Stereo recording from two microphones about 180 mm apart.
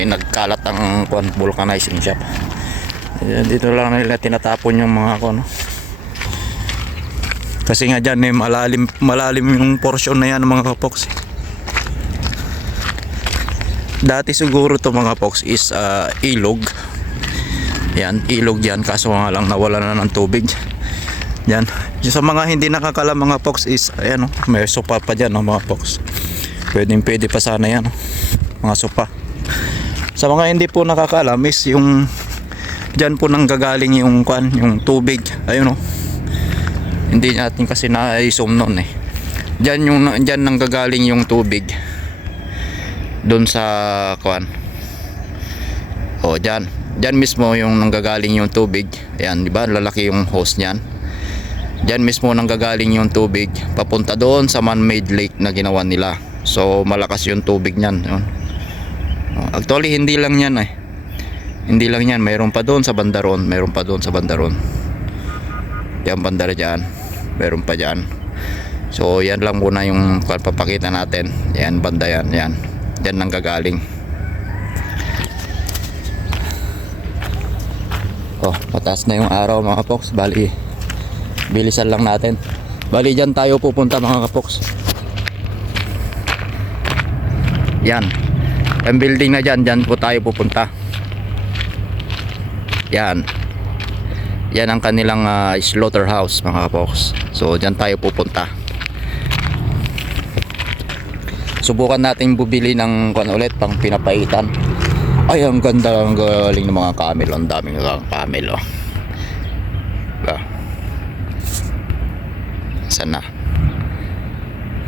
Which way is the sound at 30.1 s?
30° right (ahead or behind).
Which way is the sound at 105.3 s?
Centre (ahead or behind).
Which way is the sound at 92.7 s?
Centre (ahead or behind).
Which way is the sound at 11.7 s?
10° left (ahead or behind).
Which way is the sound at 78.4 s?
20° right (ahead or behind).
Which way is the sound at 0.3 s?
5° right (ahead or behind).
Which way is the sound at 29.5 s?
25° right (ahead or behind).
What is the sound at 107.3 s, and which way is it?
Speech, centre (ahead or behind).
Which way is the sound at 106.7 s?
20° right (ahead or behind).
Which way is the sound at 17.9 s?
10° right (ahead or behind).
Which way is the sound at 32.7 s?
10° right (ahead or behind).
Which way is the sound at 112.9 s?
Centre (ahead or behind).